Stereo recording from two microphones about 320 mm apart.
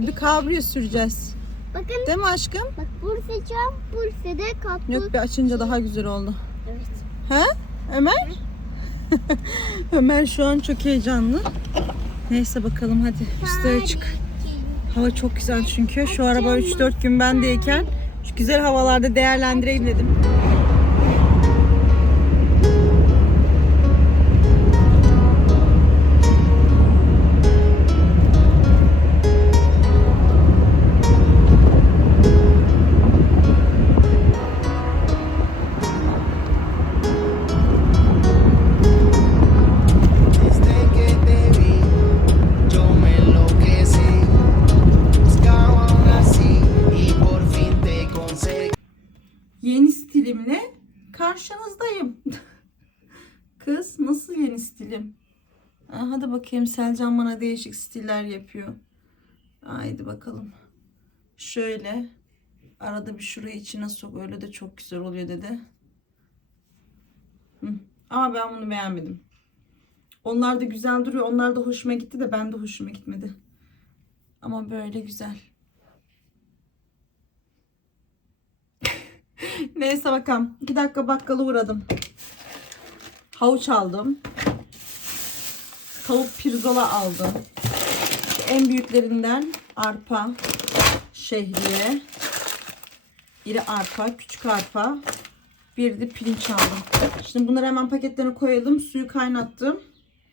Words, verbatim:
Bir kabriyo süreceğiz. Bakın. Değil mi aşkım? Bak Bursa'cığım. Bursa'da kalktı. Yok bir açınca daha güzel oldu. Evet. He? Ömer? Ömer şu an çok heyecanlı. Neyse bakalım hadi üstlere çık. Hava çok güzel çünkü. Şu araba üç dört gün bendeyken şu güzel havalarda değerlendireyim dedim. Yeni stilimle karşınızdayım. Kız nasıl yeni stilim? Aa, hadi bakayım Selcan bana değişik stiller yapıyor. Haydi bakalım. Şöyle arada bir şurayı içine sok, öyle de çok güzel oluyor dedi. Hı. Ama ben bunu beğenmedim. Onlar da güzel duruyor. Onlar da hoşuma gitti de ben de hoşuma gitmedi. Ama böyle güzel. Neyse bakalım. iki dakika bakkala uğradım. Havuç aldım. Tavuk pirzola aldım. En büyüklerinden arpa, şehriye, iri arpa, küçük arpa, bir de pirinç aldım. Şimdi bunları hemen paketlerine koyalım. Suyu kaynattım.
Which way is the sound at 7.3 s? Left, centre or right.
Centre.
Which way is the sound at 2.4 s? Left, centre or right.
Centre.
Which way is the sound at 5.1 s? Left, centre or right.
Centre.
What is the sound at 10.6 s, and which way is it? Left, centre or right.
Speech, centre.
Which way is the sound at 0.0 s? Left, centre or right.
Centre.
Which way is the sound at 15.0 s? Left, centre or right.
Centre.